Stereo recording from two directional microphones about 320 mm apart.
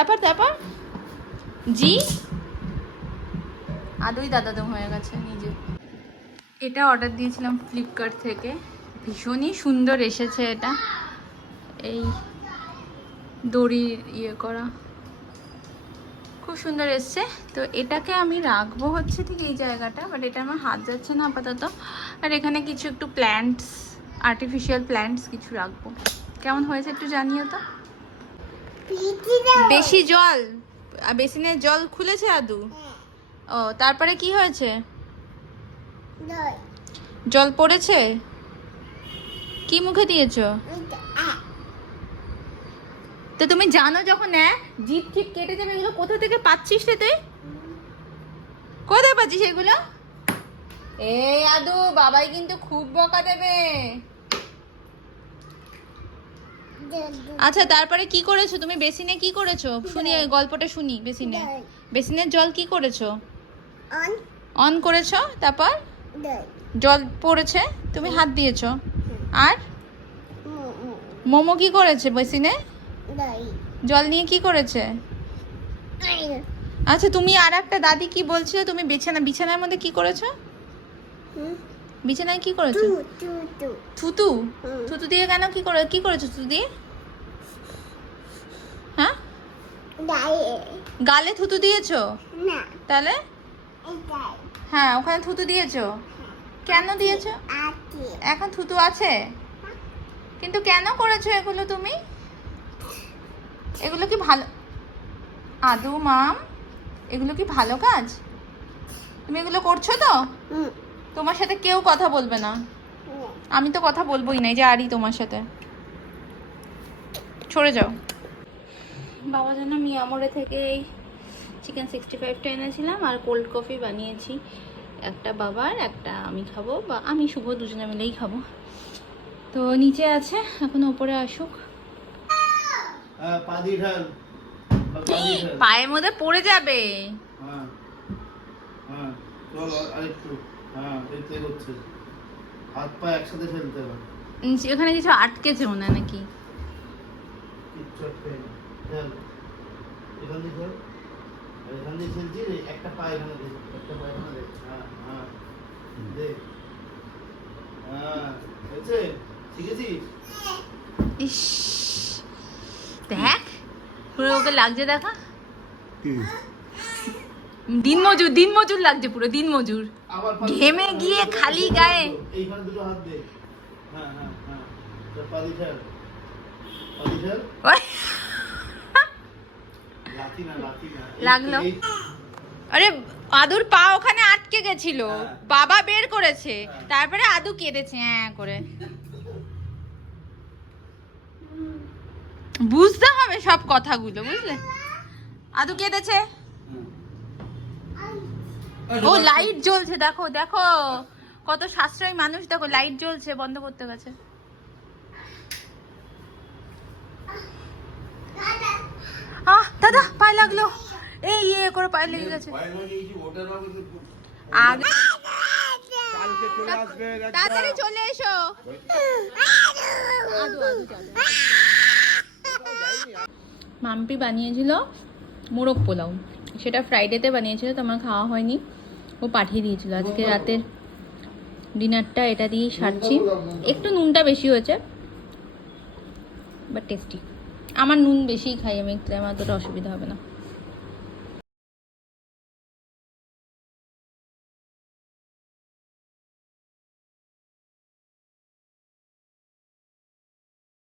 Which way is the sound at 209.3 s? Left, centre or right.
Centre.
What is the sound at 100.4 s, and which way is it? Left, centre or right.
A child's voice, centre.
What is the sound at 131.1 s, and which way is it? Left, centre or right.
A woman's voice, centre.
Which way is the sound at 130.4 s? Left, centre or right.
Centre.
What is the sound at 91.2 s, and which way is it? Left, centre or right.
A child's voice, centre.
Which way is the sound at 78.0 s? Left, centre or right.
Right.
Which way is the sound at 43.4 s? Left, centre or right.
Right.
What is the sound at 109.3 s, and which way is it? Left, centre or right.
A child's voice, centre.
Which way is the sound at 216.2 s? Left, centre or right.
Right.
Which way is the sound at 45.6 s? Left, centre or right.
Right.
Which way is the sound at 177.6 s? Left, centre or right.
Centre.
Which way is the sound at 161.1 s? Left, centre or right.
Centre.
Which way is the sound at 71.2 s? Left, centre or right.
Centre.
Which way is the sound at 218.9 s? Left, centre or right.
Right.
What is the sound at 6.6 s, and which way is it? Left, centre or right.
A woman's voice, centre.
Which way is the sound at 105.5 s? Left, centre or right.
Centre.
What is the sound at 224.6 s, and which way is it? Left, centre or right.
Speech, centre.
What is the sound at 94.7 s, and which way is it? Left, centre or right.
A child's voice, centre.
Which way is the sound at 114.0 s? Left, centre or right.
Centre.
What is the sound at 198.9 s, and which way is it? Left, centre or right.
A woman's voice, right.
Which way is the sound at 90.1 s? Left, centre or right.
Centre.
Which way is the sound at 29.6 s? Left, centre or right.
Right.